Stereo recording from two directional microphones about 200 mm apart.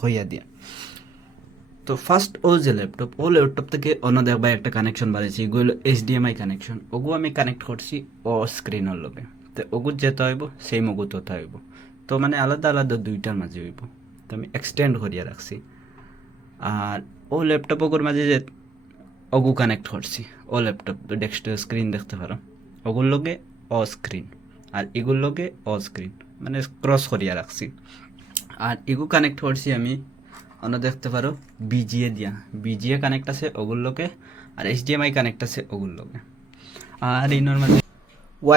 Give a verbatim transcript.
হইয়া দিয়া। তো ফার্স্ট ও যে ল্যাপটপ ও ল্যাপটপ থেকে অন্য দেখবা একটা কানেকশন বাড়াইছি, এগুলো এইচডিএমআই কানেকশন, ওগু আমি কানেক্ট করছি ও স্ক্রিনের লগে। তো ওগুত যেতে হইব সেই মগুত হতে হইব, তো মানে আলাদা আলাদা দুইটার মাঝে হইব। তো আমি এক্সটেন্ড করিয়া রাখছি। আর ও ল্যাপটপ ওগুর মাঝে যে ওগু কানেক্ট করছি, ও ল্যাপটপ তো ডেস্কটপ স্ক্রিন দেখতে পারো, ওগুর লগে ও স্ক্রিন আর এগুর লগে ও স্ক্রিন মানে ক্রস করিয়া রাখছি। আর এগু কানেক্ট করছি আমি অন্য দেখতে পারো বিজিএ দিয়া, বিজিএ কানেক্ট আছে ওগুর লগে, আর এইচডিএমআই কানেক্ট আছে ওগুর লগে। আর ইনোর মাঝে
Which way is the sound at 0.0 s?
20° right (ahead or behind).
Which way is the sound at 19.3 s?
Centre (ahead or behind).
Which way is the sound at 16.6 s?
10° right (ahead or behind).